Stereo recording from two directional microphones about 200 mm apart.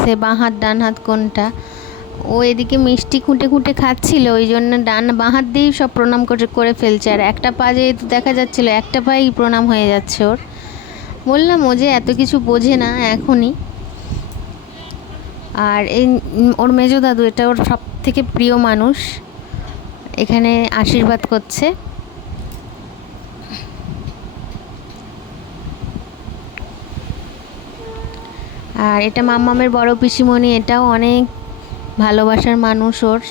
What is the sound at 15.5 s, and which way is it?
Speech, 50° left (ahead or behind).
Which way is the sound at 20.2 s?
55° left (ahead or behind).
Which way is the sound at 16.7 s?
55° left (ahead or behind).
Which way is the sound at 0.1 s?
55° left (ahead or behind).